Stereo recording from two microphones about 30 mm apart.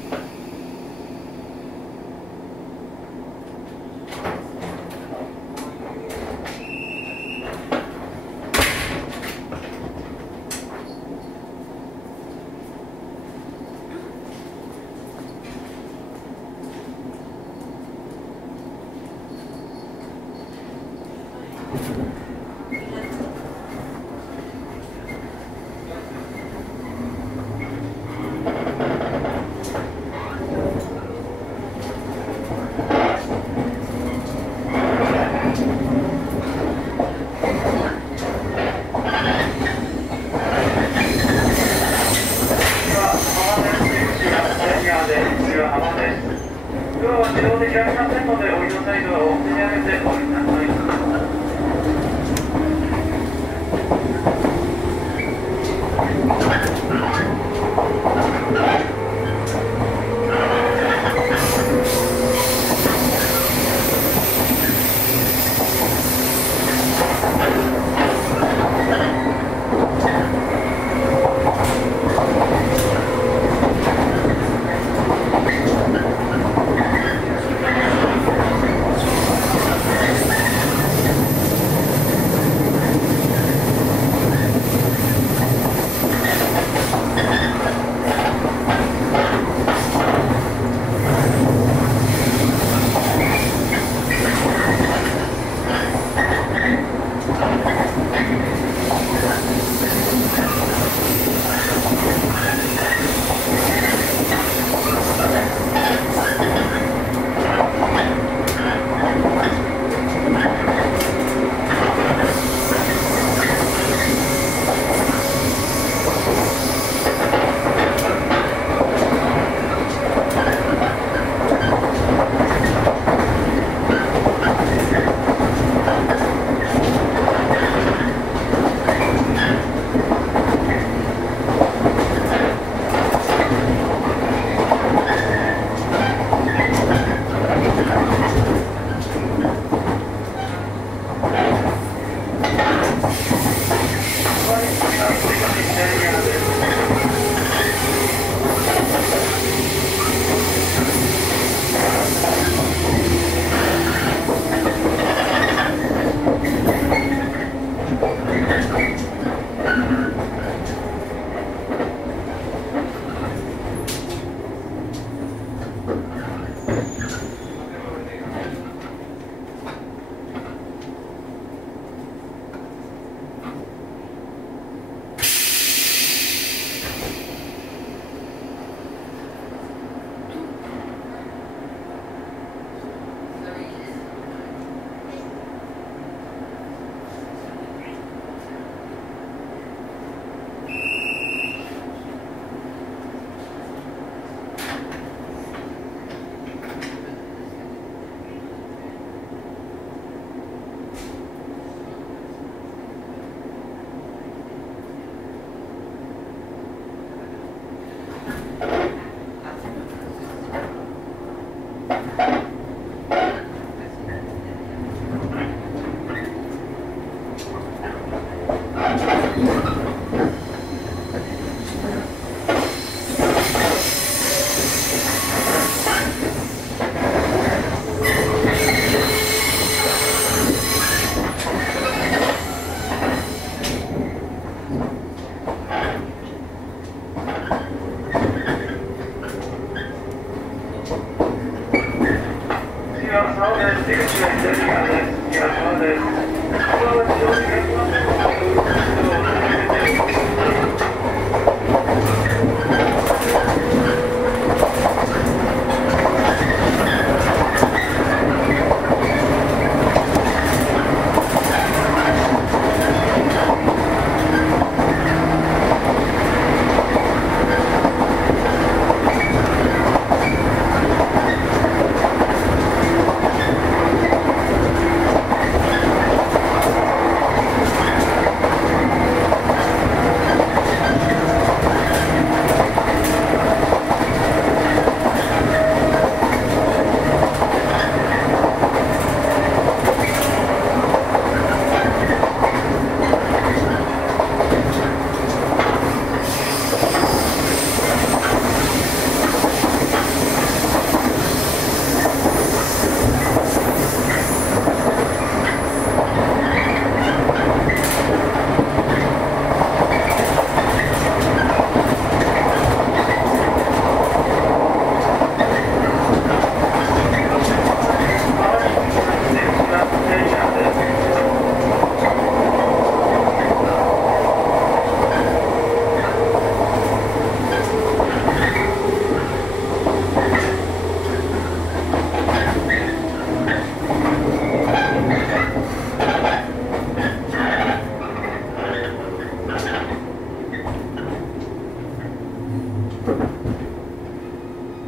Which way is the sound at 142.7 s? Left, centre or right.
Centre.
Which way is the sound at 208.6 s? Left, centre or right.
Centre.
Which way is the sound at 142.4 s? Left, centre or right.
Right.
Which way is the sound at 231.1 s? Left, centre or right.
Centre.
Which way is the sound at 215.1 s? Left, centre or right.
Centre.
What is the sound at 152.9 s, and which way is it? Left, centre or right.
Train, centre.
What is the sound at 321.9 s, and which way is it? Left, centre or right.
Train, centre.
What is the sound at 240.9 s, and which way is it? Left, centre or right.
Train, centre.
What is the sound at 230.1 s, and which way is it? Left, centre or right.
Train wheels squealing, centre.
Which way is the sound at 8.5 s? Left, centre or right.
Centre.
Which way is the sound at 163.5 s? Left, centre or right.
Centre.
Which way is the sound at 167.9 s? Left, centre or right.
Centre.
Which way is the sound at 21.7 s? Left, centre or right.
Centre.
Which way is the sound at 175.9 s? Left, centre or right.
Centre.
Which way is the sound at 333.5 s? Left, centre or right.
Centre.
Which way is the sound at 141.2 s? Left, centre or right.
Centre.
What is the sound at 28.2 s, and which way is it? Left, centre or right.
Train, centre.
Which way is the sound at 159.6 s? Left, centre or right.
Centre.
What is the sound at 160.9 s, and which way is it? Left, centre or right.
Train, centre.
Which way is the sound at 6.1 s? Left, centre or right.
Centre.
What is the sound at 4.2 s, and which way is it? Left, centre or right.
Train, centre.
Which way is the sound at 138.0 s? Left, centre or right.
Centre.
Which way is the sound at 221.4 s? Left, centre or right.
Centre.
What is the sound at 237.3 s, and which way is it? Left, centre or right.
Train, centre.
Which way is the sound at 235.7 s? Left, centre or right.
Centre.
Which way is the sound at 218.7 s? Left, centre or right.
Right.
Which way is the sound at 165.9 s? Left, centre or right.
Centre.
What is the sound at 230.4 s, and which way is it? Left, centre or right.
Train wheels squealing, centre.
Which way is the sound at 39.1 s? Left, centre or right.
Centre.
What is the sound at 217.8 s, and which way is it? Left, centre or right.
Train, centre.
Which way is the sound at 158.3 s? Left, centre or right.
Centre.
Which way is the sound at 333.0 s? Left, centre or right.
Centre.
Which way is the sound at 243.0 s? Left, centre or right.
Centre.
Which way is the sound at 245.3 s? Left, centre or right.
Centre.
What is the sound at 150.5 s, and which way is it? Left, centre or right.
Vehicle, centre.